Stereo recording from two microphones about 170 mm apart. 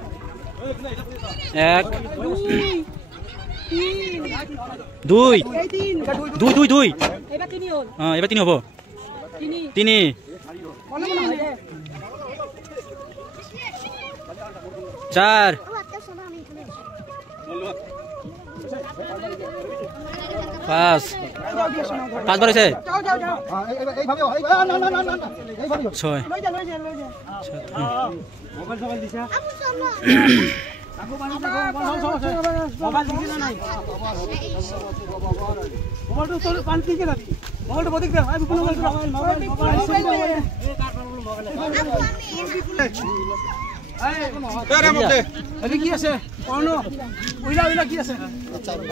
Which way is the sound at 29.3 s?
40° right (ahead or behind).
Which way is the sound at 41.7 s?
55° left (ahead or behind).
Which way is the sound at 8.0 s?
Centre (ahead or behind).